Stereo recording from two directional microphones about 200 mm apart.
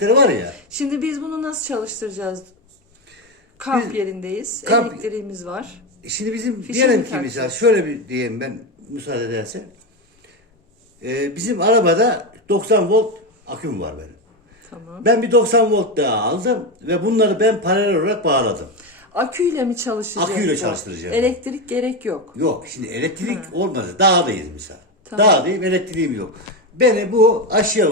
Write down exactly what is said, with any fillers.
var ya. Şimdi biz bunu nasıl çalıştıracağız? Kamp biz, yerindeyiz. Kamp, elektriğimiz var. Şimdi bizim diyelim ki mesela şöyle bir diyeyim ben müsaade edersen. Ee, bizim arabada doksan volt aküm var benim. Tamam. Ben bir doksan volt daha aldım ve bunları ben paralel olarak bağladım. Aküyle mi çalışacağız? Aküyle çalıştıracağım. Elektrik gerek yok. Yok. Şimdi elektrik ha. olmaz. Dağdayız mesela. Tamam. Dağdayım, elektriğim yok. Beni bu aşağı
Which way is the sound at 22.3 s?
50° right (ahead or behind).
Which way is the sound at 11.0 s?
55° right (ahead or behind).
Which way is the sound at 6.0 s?
55° right (ahead or behind).